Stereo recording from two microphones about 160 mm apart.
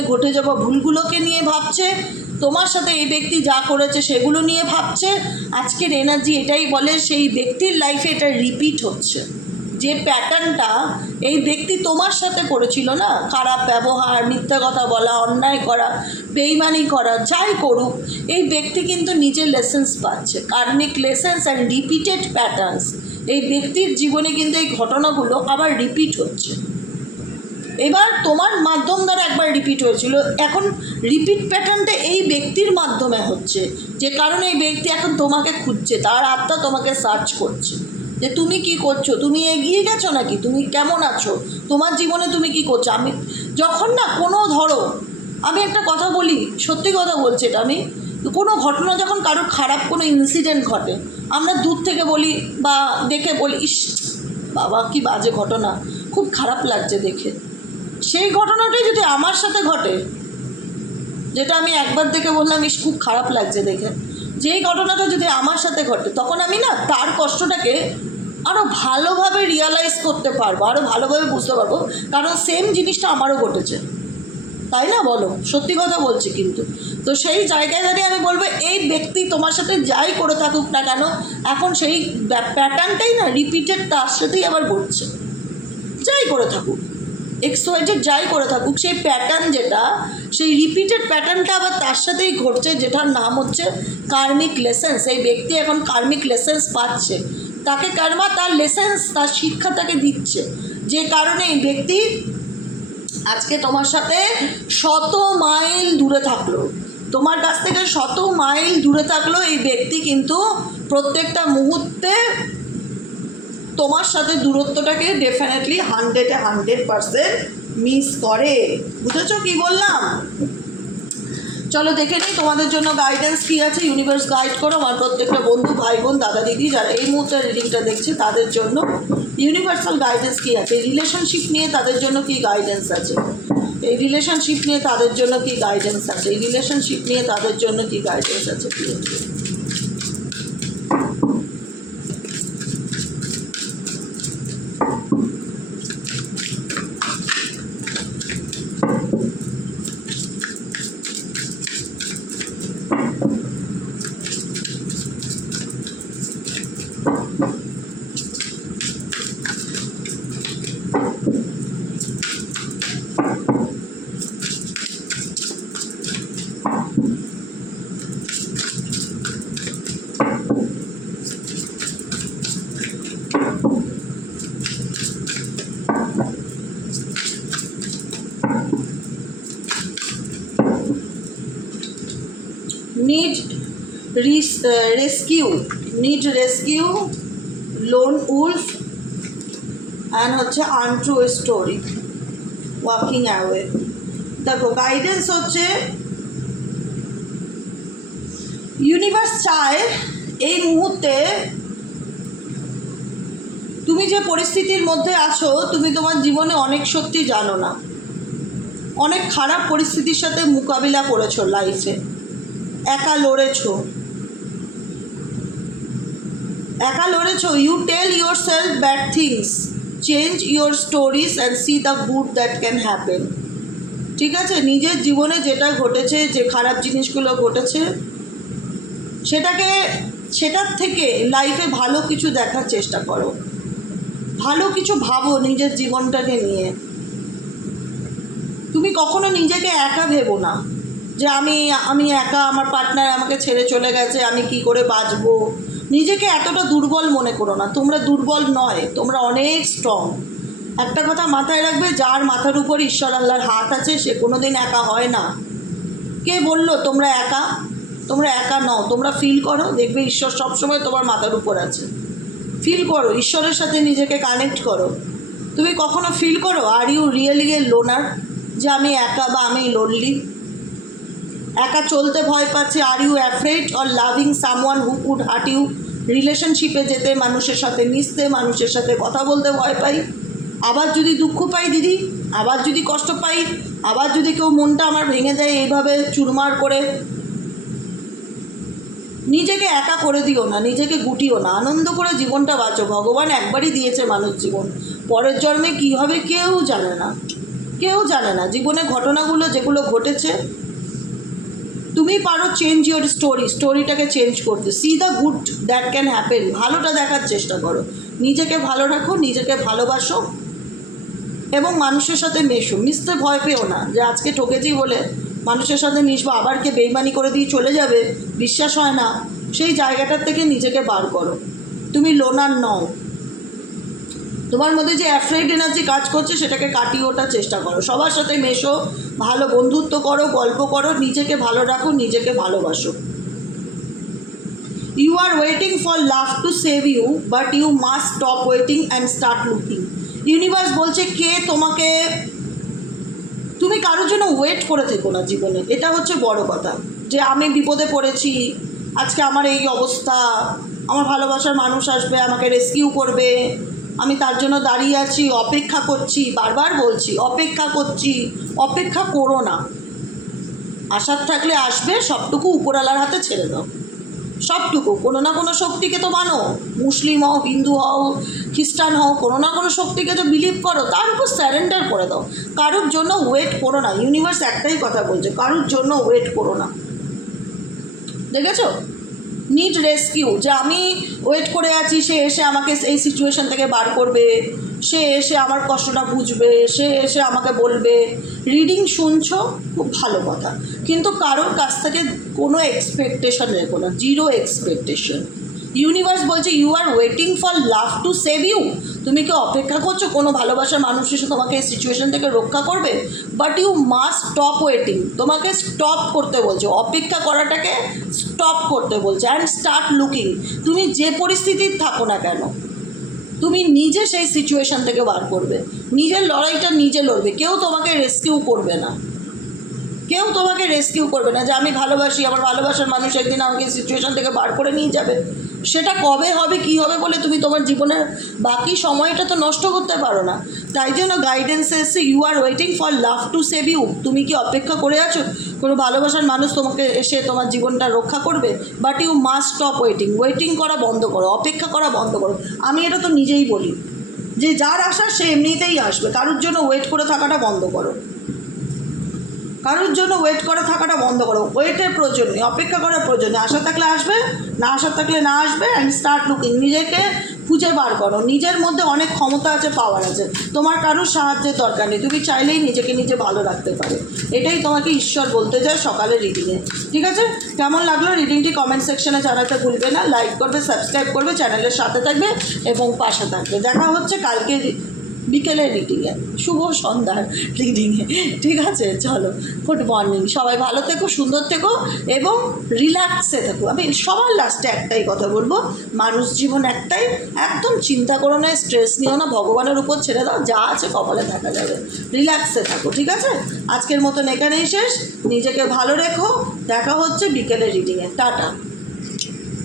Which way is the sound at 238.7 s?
40° right (ahead or behind).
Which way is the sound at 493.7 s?
40° right (ahead or behind).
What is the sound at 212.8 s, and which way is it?
A woman's voice, 40° right (ahead or behind).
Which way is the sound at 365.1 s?
40° right (ahead or behind).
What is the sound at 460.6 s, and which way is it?
A man's voice, 30° right (ahead or behind).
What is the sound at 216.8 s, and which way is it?
A woman's voice, 40° right (ahead or behind).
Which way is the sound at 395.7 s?
40° right (ahead or behind).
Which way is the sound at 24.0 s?
40° right (ahead or behind).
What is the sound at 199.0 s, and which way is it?
A woman's voice, 40° right (ahead or behind).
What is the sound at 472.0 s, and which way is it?
A man's voice, 40° right (ahead or behind).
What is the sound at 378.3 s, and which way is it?
A woman's voice, 40° right (ahead or behind).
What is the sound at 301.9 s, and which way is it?
A woman's voice, 40° right (ahead or behind).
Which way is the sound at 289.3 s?
40° right (ahead or behind).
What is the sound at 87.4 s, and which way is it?
A woman's voice, 40° right (ahead or behind).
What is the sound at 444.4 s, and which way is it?
A woman's voice, 45° right (ahead or behind).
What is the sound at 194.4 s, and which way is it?
A woman's voice, 40° right (ahead or behind).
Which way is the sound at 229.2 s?
40° right (ahead or behind).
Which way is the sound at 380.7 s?
40° right (ahead or behind).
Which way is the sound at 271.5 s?
40° right (ahead or behind).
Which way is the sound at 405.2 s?
40° right (ahead or behind).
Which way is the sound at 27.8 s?
40° right (ahead or behind).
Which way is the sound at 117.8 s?
50° right (ahead or behind).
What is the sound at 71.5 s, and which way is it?
A woman's voice, 40° right (ahead or behind).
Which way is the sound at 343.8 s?
35° right (ahead or behind).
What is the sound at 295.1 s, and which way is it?
A woman's voice, 40° right (ahead or behind).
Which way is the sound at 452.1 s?
40° right (ahead or behind).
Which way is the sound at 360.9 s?
40° right (ahead or behind).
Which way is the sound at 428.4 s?
40° right (ahead or behind).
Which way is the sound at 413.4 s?
40° right (ahead or behind).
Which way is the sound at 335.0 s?
40° right (ahead or behind).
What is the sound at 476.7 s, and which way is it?
A man's voice, 40° right (ahead or behind).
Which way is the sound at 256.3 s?
40° right (ahead or behind).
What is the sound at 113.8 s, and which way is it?
A woman's voice, 40° right (ahead or behind).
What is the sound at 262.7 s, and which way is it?
A woman's voice, 40° right (ahead or behind).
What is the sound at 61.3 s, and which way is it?
A woman's voice, 40° right (ahead or behind).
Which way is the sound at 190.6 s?
35° right (ahead or behind).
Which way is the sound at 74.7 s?
40° right (ahead or behind).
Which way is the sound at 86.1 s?
35° right (ahead or behind).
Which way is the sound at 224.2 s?
40° right (ahead or behind).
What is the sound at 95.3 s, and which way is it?
A man's voice, 40° right (ahead or behind).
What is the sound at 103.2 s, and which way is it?
A man's voice, 40° right (ahead or behind).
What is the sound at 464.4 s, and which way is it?
A man's voice, 30° right (ahead or behind).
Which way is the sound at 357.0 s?
40° right (ahead or behind).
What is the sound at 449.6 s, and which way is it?
A woman's voice, 45° right (ahead or behind).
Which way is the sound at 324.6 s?
40° right (ahead or behind).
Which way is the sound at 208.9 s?
40° right (ahead or behind).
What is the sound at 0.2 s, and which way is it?
A woman's voice, 40° right (ahead or behind).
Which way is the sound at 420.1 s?
45° right (ahead or behind).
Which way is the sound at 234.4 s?
40° right (ahead or behind).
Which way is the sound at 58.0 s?
40° right (ahead or behind).